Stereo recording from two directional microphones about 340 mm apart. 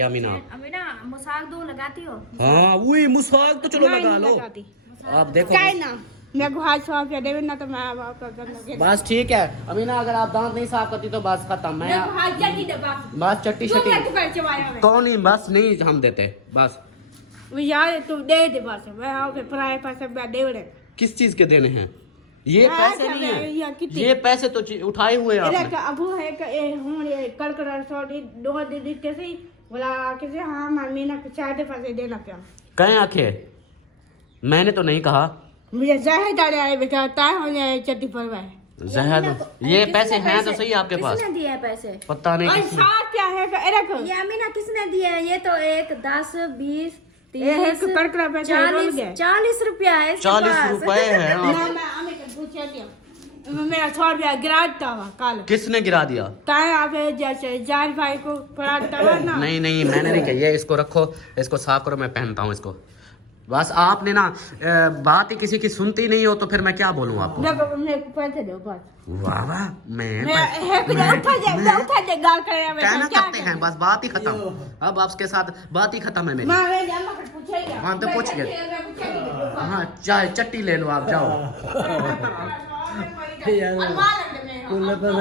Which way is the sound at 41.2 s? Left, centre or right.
Right.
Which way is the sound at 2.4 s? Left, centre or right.
Right.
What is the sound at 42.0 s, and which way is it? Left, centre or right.
A woman's voice, centre.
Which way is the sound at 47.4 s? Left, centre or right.
Centre.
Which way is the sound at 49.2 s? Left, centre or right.
Right.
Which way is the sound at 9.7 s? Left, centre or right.
Centre.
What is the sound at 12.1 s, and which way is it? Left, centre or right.
A man's voice, right.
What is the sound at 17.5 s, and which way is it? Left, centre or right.
A woman's voice, centre.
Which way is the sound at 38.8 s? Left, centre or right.
Centre.